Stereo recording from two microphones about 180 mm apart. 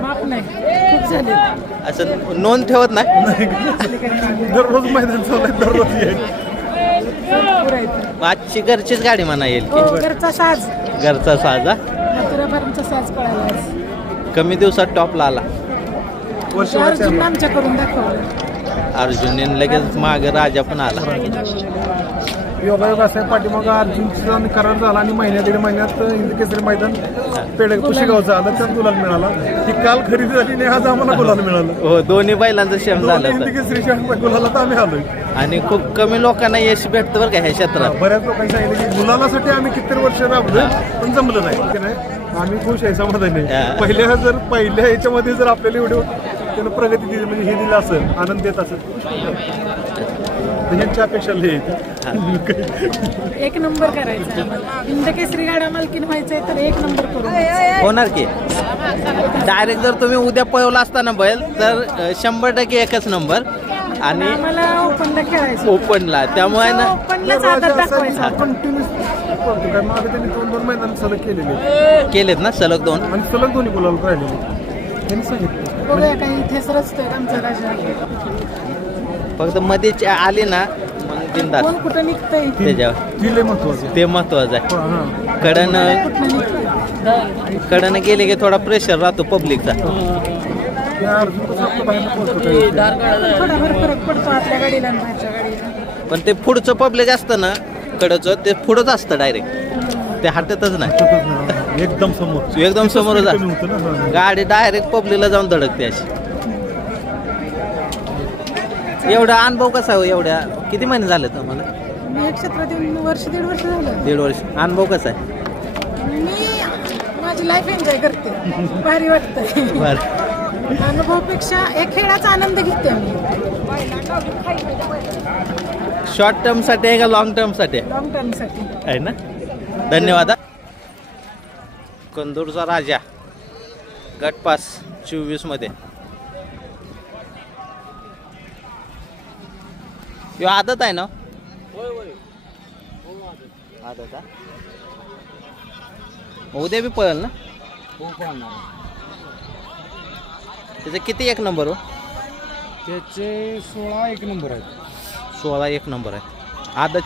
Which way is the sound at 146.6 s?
Centre (ahead or behind).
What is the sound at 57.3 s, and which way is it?
Speech, centre (ahead or behind).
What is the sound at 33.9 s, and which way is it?
Speech, 15° right (ahead or behind).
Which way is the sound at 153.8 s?
50° left (ahead or behind).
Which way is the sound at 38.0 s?
10° right (ahead or behind).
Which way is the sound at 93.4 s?
15° left (ahead or behind).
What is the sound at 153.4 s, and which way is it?
Speech, 35° left (ahead or behind).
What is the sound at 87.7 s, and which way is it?
Speech, 5° left (ahead or behind).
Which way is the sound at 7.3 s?
50° right (ahead or behind).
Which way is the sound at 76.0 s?
20° left (ahead or behind).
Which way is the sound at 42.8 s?
5° right (ahead or behind).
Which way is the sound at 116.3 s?
20° left (ahead or behind).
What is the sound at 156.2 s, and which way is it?
Run, 35° left (ahead or behind).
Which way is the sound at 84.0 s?
5° left (ahead or behind).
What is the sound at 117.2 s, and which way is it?
Speech, 20° left (ahead or behind).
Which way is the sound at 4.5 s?
10° right (ahead or behind).